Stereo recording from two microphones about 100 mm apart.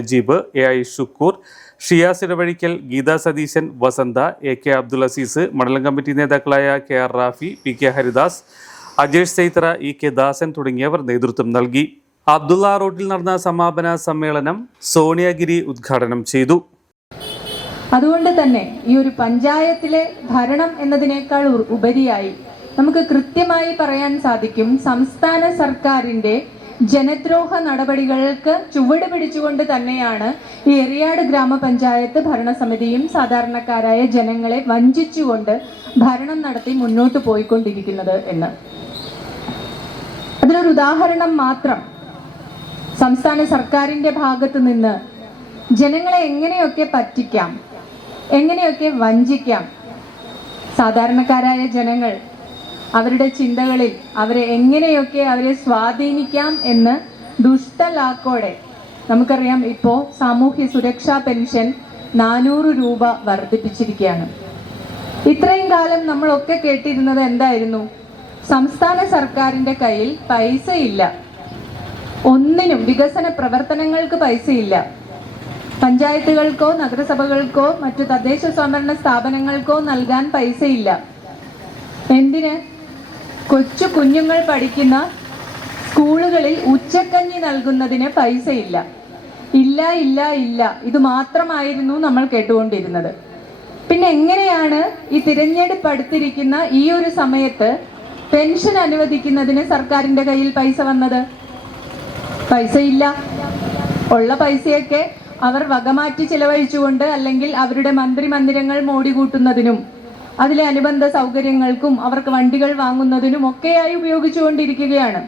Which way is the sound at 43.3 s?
25° left (ahead or behind).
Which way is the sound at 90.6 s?
20° left (ahead or behind).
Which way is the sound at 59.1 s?
30° left (ahead or behind).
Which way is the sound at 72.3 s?
20° left (ahead or behind).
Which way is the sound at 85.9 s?
25° left (ahead or behind).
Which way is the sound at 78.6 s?
30° left (ahead or behind).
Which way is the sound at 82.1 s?
55° left (ahead or behind).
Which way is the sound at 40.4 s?
40° left (ahead or behind).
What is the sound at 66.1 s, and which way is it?
A woman's voice, 30° left (ahead or behind).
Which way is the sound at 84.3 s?
45° left (ahead or behind).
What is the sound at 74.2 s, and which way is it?
A woman's voice, 50° left (ahead or behind).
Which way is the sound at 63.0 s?
45° left (ahead or behind).